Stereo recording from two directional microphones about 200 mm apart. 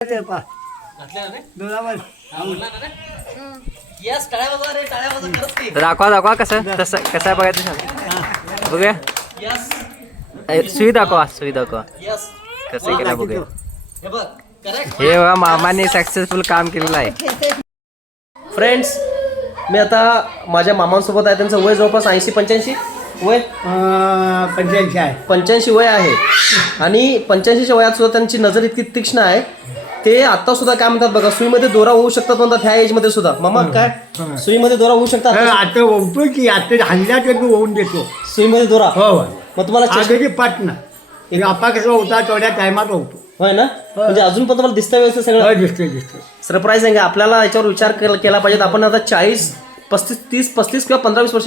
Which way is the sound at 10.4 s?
Centre (ahead or behind).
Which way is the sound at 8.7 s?
5° left (ahead or behind).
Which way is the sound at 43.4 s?
25° left (ahead or behind).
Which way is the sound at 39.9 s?
Centre (ahead or behind).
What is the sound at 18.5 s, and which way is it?
A woman's voice, 10° left (ahead or behind).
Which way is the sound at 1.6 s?
5° right (ahead or behind).